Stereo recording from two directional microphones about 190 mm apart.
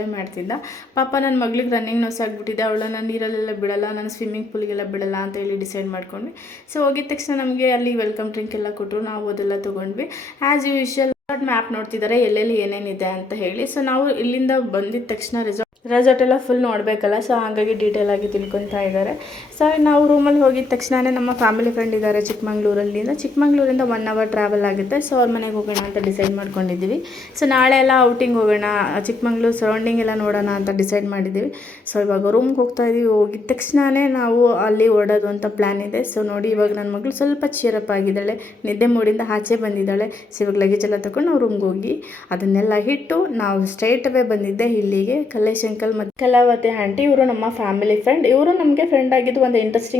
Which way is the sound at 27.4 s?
Centre (ahead or behind).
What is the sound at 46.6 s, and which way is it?
A woman's voice, 10° right (ahead or behind).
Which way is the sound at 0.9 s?
15° left (ahead or behind).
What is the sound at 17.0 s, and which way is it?
A woman's voice, centre (ahead or behind).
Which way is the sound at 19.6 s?
Centre (ahead or behind).